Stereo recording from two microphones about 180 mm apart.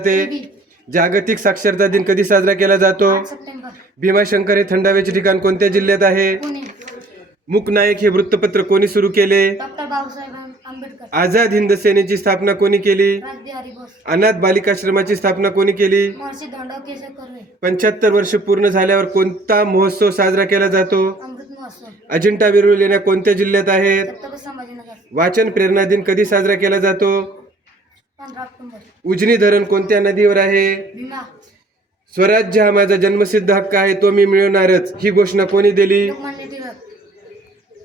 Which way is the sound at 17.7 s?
50° right (ahead or behind).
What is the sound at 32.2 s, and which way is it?
A man's voice, 50° right (ahead or behind).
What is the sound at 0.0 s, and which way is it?
A man's voice, 45° right (ahead or behind).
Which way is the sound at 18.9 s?
55° right (ahead or behind).